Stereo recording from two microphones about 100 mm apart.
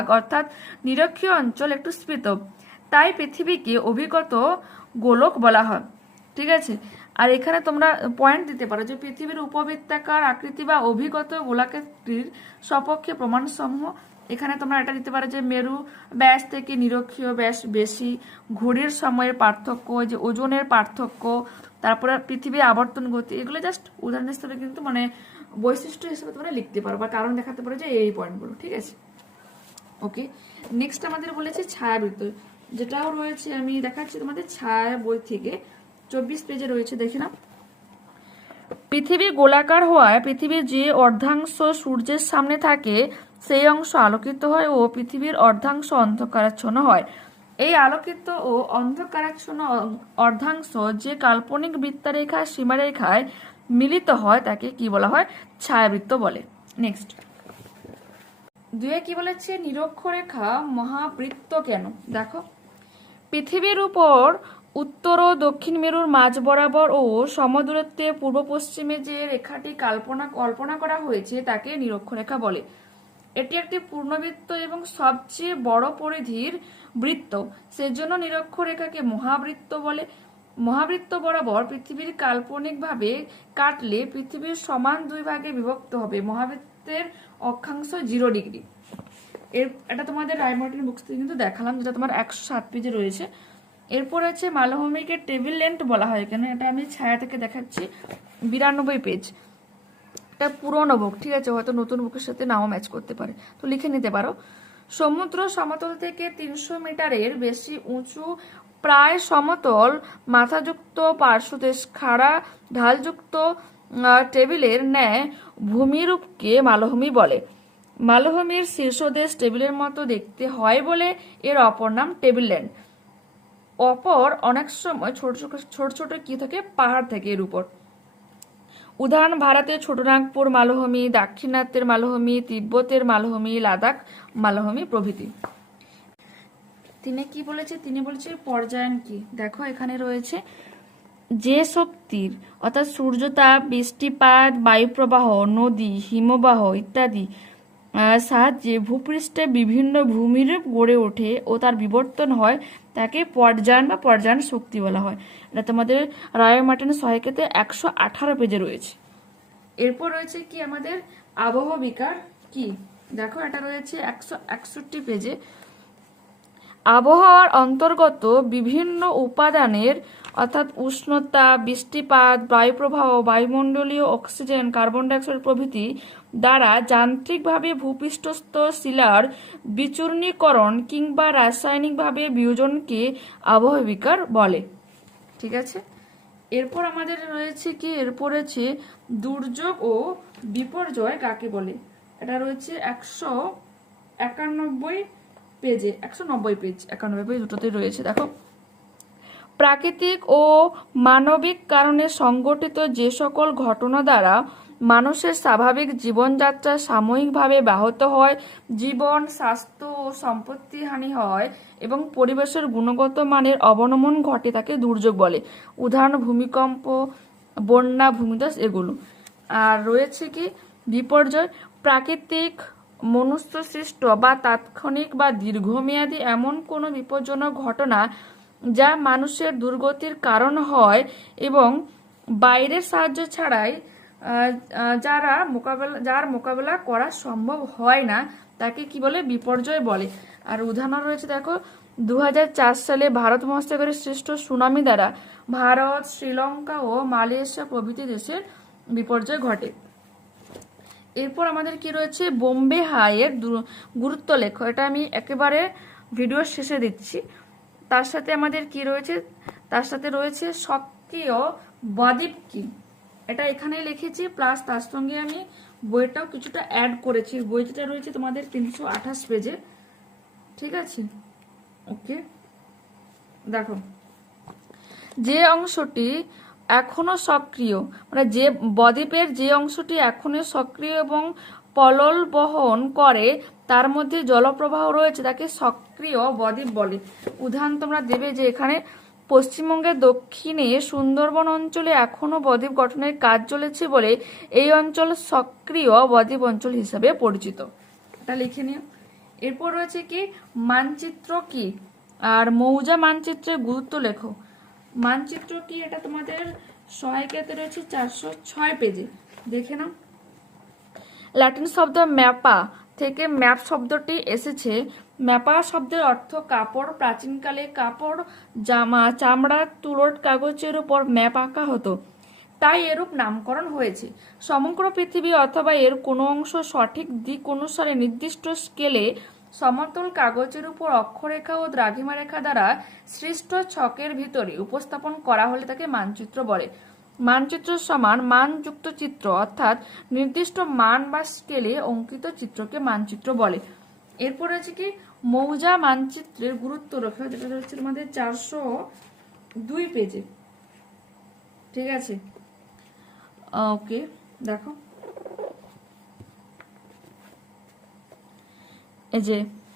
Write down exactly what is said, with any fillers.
অর্থাৎ নিরক্ষীয় অঞ্চল একটু স্ফীত, তাই পৃথিবীকে অভিগত গোলক বলা হয়। ঠিক আছে, আর এখানে তোমরা পয়েন্ট দিতে পারো যে পৃথিবীর উপবৃত্তাকার আকৃতি বা অভিগত গোলাকৃতির সপক্ষে প্রমাণসমূহ। এখানে তোমরা এটা দিতে পারো যে মেরু ব্যাস থেকে নিরক্ষীয় ব্যাস বেশি, ঘড়ির সময়ের পার্থক্য, যে ওজনের পার্থক্য, তারপরে পৃথিবীর আবর্তন গতি, এগুলো জাস্ট উদাহরণ হিসেবে কিন্তু মানে বৈশিষ্ট্য হিসেবে তোমরা লিখতে পারো বা কারণ দেখাতে পারো যে এই পয়েন্টগুলো। ঠিক আছে, ওকে। নেক্সট আমাদের বলেছে ছায়াবৃত্ত, যেটাও রয়েছে আমি দেখাচ্ছি তোমাদের ছায়া বই থেকে, চব্বিশ পেজে রয়েছে, দেখে নাও। পৃথিবী গোলাকার হওয়ায় পৃথিবীর যে অর্ধাংশ সূর্যের সামনে থাকে সেই অংশ আলোকিত হয় ও পৃথিবীর অর্ধাংশ অন্ধকারাচ্ছন্ন হয়। এই আলোকিত ও অন্ধকারাচ্ছন্ন অর্ধাংশ যে কাল্পনিক বৃত্তারেখা সীমারেখায় মিলিত হয় তাকে কি বলা হয়? ছায়াবৃত্ত বলে। নেক্সট দুয়ে কি বলেছে? নিরক্ষরেখা মহাবৃত্ত কেন? দেখো, পৃথিবীর উপর উত্তর ও দক্ষিণ মেরুর মাঝ বরাবর ও সমদূরত্বে পূর্ব পশ্চিমে যে রেখাটি কল্পনা কল্পনা করা হয়েছে তাকে নিরক্ষরেখা বলে। এটি একটি পূর্ণবৃত্ত এবং সবচেয়ে বড় পরিধির বৃত্ত, সেজন্য নিরক্ষরেখাকে মহাবৃত্ত বলে। মহাবৃত্ত বরাবর পৃথিবীর কাল্পনিকভাবে কাটলে পৃথিবীর সমান দুই ভাগে বিভক্ত হবে। মহাবৃত্তের অক্ষাংশ জিরো ডিগ্রি। এর এটা তোমাদের রায়মার্টিন বুকস থেকে কিন্তু দেখালাম, যেটা তোমার একশো সাত পেজে রয়েছে। এরপর আছে মালভূমিকে টেবিল ল্যান্ড বলা হয় কেন? এটা আমি ছায়া থেকে দেখাচ্ছি, বিরানব্বই পেজ। এটা পুরনো বুক, ঠিক আছে, হয়তো নতুন বুকের সাথে নাও ম্যাচ করতে পারে, তো লিখে নিতে পারো। সমুদ্র সমতল থেকে তিনশো মিটারের বেশি উঁচু প্রায় সমতল মাথাযুক্ত পার্শ্বদেশ খাড়া ঢালযুক্ত টেবিলের ন্যায় ভূমিরূপকে মালভূমি বলে। মালভূমির শীর্ষদেশ টেবিলের মতো দেখতে হয় বলে এর অপর নাম টেবিল ল্যান্ড। অপর অনেক সময় ছোট ছোট ছোট কি থাকে? পাহাড় থাকে এর উপর। উদাহরণ ভারতের ছোটনাগপুর মালভূমি, দাক্ষিণাত্যের মালভূমি, তিব্বতের মালভূমি, লাদাখ মালভূমি প্রভৃতি। তিনি কি বলেছে? তিনি বলেছে পর্যায়ন কি? দেখো এখানে রয়েছে যে শক্তির অর্থাৎ সূর্যতাপ, বৃষ্টিপাত, বায়ুপ্রবাহ, নদী, হিমবাহ ইত্যাদি সাহায্যে ভূপৃষ্ঠে বিভিন্ন ভূমিরূপ গড়ে ওঠে ও তার বিবর্তন হয় তাকে পর্যায়ন বা পর্যায়ন শক্তি বলা হয়। এটা তোমাদের রায় মার্টিন সহায়িকাতে একশো আঠারো পেজে রয়েছে। এরপর রয়েছে কি আমাদের আবহাওয়া বিকার কি? দেখো এটা রয়েছে একশো একষট্টি পেজে। আবহাওয়ার অন্তর্গত বিভিন্ন উপাদানের অর্থাৎ উষ্ণতা, বৃষ্টিপাত, বায়ুপ্রবাহ, বায়ুমণ্ডলীয় অক্সিজেন, কার্বন ডাইঅক্সাইড প্রভৃতি দ্বারা যান্ত্রিকভাবে ভূপৃষ্ঠস্থ শিলার বিচূর্ণীকরণ কিংবা রাসায়নিকভাবে বিয়োজনকে আবহাওয়া বিকার বলে। ঠিক আছে, এরপর আমাদের রয়েছে কি? এরপর রয়েছে দুর্যোগ ও বিপর্যয় কাকে বলে? এটা রয়েছে একশো একানব্বই পেজে, একশো নব্বই পেজ, একানব্বই পেজ দুটোতে রয়েছে। দেখো প্রাকৃতিক ও মানবিক কারণে সংঘটিত যে সকল ঘটনা দ্বারা মানুষের স্বাভাবিক জীবনযাত্রা সাময়িকভাবে ব্যাহত হয়, জীবন, স্বাস্থ্য ও সম্পত্তি হানি হয় এবং পরিবেশের গুণগত মানের অবনমন ঘটে তাকে দুর্যোগ বলে। উদাহরণ ভূমিকম্প, বন্যা, ভূমিধস এগুলো। আর রয়েছে কি বিপর্যয়, প্রাকৃতিক, মনুষ্যসৃষ্ট বা তাৎক্ষণিক বা দীর্ঘমেয়াদী এমন কোনো বিপজ্জনক ঘটনা যা মানুষের দুর্গতির কারণ হয় এবং বাইরের সাহায্য ছাড়াই যারা মোকাবেলা যার মোকাবেলা করা সম্ভব হয় না তাকে কি বলে বিপর্যয় বলে। আর উদাহরণ রয়েছে দেখো দু হাজার চার সালে ভারত মহাসাগরের সৃষ্ট সুনামি দ্বারা ভারত, শ্রীলঙ্কা ও মালয়েশিয়া প্রভৃতি দেশের বিপর্যয় ঘটে। এরপর আমাদের কি রয়েছে বোম্বে হাইয়ের গুরুত্ব লেখ, এটা আমি একেবারে ভিডিওর শেষে দিচ্ছি। তার সাথে আমাদের কি রয়েছে, তার সাথে রয়েছে সক্রিয় বদ্বীপ কি, এটা এখানে লিখেছি, প্লাস তার সঙ্গে আমি বইটাও কিছুটা অ্যাড করেছি। বইটা রয়েছে তোমাদের তিনশো আঠাশ পেজে, ঠিক আছে। ওকে, দেখো যে অংশটি এখনো সক্রিয়, মানে যে বদ্বীপের যে অংশটি এখনো সক্রিয় এবং পলল বহন করে তার মধ্যে জলপ্রবাহ রয়েছে তাকে সক্রিয় বদ্বীপ বলে। উদাহরণ তোমরা দেবে যে এখানে পশ্চিমবঙ্গের দক্ষিণে সুন্দরবন অঞ্চলে এখনো বদ্বীপ গঠনের কাজ চলেছে বলে এই অঞ্চল সক্রিয় বদ্বীপ অঞ্চল হিসেবে পরিচিত, এটা লিখে নিও। এরপর রয়েছে কি মানচিত্র কি, আর মৌজা মানচিত্রের গুরুত্ব লেখো। মানচিত্র কি, এটা তোমাদের সহায়িকাতে রয়েছে চারশো ছয় পেজে, দেখে নাও। ল্যাটিন শব্দ ম্যাপা থেকে ম্যাপ শব্দটি এসেছে। ম্যাপা শব্দের অর্থ কাপড়। প্রাচীনকালে কাপড়, জামা, চামড়া, তুলোর কাগজের উপর ম্যাপ আঁকা হতো, তাই এরূপ নামকরণ হয়েছে। সমগ্র পৃথিবী অথবা এর কোনো অংশ সঠিক দিক অনুসারে নির্দিষ্ট স্কেলে সমতল কাগজের উপর অক্ষরেখা ও দ্রাঘিমা রেখা দ্বারা সৃষ্ট ছকের ভিতরে উপস্থাপন করা হলে তাকে মানচিত্র বলে। মানচিত্র সমান মানযুক্ত চিত্র, অর্থাৎ নির্দিষ্ট মান বা স্কেলে অঙ্কিত চিত্রকে মানচিত্র বলে। এরপর আছে কি মৌজা মানচিত্রের গুরুত্ব রেখা, যেটা হচ্ছে তোমাদের চারশো দুই পেজে, ঠিক আছে। ওকে, দেখো এই যে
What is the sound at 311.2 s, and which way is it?
A woman's voice, 55° right (ahead or behind).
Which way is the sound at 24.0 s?
30° right (ahead or behind).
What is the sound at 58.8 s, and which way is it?
A woman's voice, 40° right (ahead or behind).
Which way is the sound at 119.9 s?
45° right (ahead or behind).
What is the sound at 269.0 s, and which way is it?
Speech, 35° right (ahead or behind).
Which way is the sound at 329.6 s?
35° right (ahead or behind).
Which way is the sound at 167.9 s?
55° right (ahead or behind).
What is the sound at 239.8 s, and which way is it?
A woman's voice, 45° right (ahead or behind).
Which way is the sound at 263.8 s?
40° right (ahead or behind).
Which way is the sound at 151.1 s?
90° right.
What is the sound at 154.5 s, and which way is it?
Speech, 90° right.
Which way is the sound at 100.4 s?
40° right (ahead or behind).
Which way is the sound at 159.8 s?
35° right (ahead or behind).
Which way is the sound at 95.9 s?
90° right.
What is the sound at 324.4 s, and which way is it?
A woman's voice, 50° right (ahead or behind).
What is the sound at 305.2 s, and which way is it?
A woman's voice, 55° right (ahead or behind).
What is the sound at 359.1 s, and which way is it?
A woman's voice, 65° right (ahead or behind).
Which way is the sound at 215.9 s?
40° right (ahead or behind).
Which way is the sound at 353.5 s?
55° right (ahead or behind).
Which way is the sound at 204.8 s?
40° right (ahead or behind).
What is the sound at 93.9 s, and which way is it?
A woman's voice, 55° right (ahead or behind).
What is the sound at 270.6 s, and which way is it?
Speech, 40° right (ahead or behind).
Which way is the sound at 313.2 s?
25° right (ahead or behind).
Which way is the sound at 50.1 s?
55° right (ahead or behind).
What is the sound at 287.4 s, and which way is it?
Speech, 45° right (ahead or behind).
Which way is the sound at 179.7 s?
90° right.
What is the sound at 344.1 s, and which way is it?
A woman's voice, 40° right (ahead or behind).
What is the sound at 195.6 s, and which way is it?
A woman's voice, 45° right (ahead or behind).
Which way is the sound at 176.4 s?
70° right (ahead or behind).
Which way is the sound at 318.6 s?
55° right (ahead or behind).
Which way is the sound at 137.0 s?
30° right (ahead or behind).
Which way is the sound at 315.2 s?
90° right.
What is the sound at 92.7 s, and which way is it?
A woman's voice, 70° right (ahead or behind).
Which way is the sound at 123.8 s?
45° right (ahead or behind).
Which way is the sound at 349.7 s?
45° right (ahead or behind).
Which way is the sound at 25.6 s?
35° right (ahead or behind).